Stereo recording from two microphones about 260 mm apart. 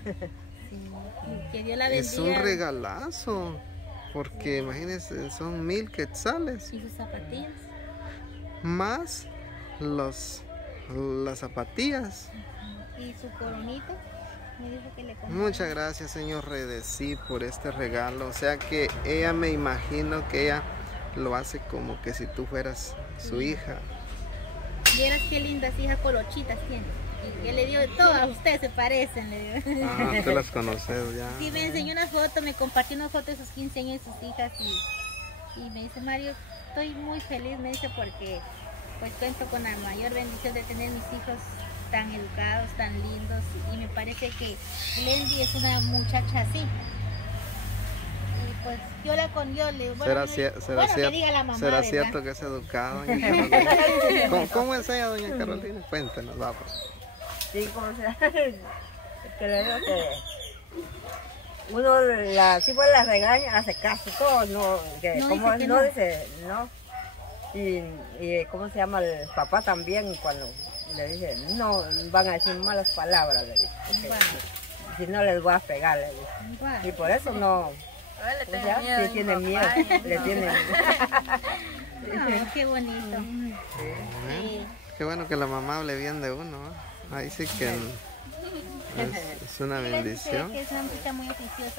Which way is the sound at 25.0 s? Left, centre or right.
Left.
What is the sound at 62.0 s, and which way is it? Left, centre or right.
Speech, centre.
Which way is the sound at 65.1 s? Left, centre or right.
Left.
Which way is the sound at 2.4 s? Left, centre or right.
Centre.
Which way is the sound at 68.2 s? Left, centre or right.
Centre.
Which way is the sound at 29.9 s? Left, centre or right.
Centre.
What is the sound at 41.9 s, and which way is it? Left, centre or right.
A woman's voice, left.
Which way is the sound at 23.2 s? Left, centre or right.
Centre.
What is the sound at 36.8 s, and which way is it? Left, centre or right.
A woman's voice, left.